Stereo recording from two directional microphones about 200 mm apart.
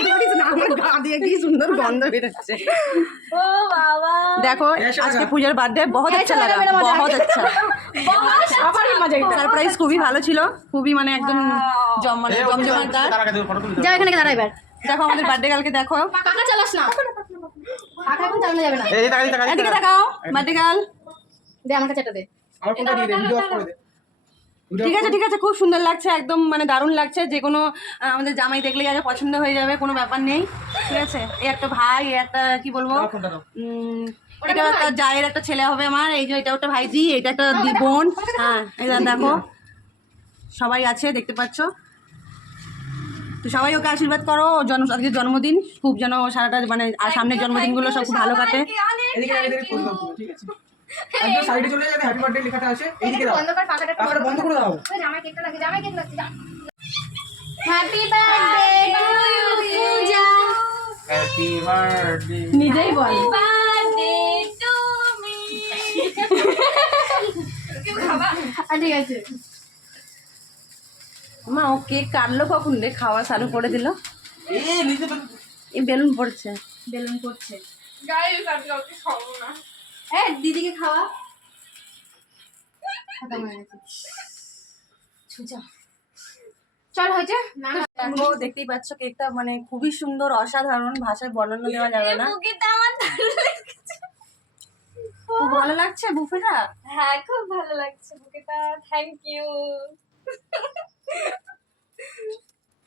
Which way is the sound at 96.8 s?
20° right (ahead or behind).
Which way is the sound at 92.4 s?
60° right (ahead or behind).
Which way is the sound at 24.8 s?
5° left (ahead or behind).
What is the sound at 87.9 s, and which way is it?
Speech, 15° left (ahead or behind).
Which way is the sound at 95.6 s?
15° left (ahead or behind).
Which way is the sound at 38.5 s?
10° left (ahead or behind).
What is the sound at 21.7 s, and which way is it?
A woman's voice, 20° right (ahead or behind).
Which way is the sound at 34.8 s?
5° left (ahead or behind).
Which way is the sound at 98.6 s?
30° right (ahead or behind).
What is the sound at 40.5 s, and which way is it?
A woman's voice, 15° left (ahead or behind).